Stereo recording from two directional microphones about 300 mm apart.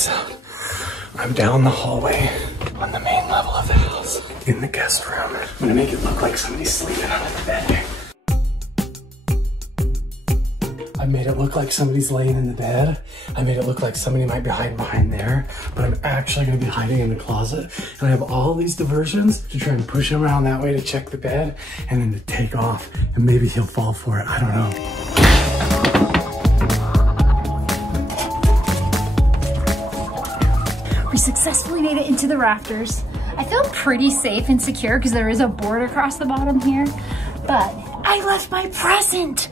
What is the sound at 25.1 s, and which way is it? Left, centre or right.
Music, centre.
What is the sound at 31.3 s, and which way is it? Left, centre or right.
A woman's voice, centre.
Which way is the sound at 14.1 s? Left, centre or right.
Centre.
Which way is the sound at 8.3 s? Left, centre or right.
Centre.